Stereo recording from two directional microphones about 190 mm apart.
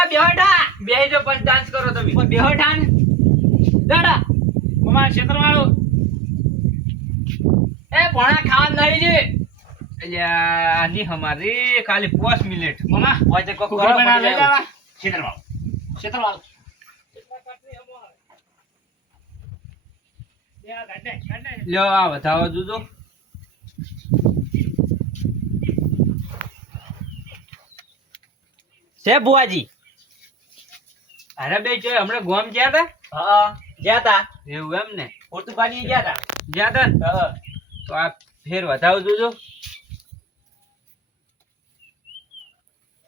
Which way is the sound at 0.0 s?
5° left (ahead or behind).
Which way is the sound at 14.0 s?
15° left (ahead or behind).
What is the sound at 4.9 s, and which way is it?
Speech, 10° left (ahead or behind).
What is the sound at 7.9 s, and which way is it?
A man's voice, 5° left (ahead or behind).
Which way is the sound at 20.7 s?
75° left (ahead or behind).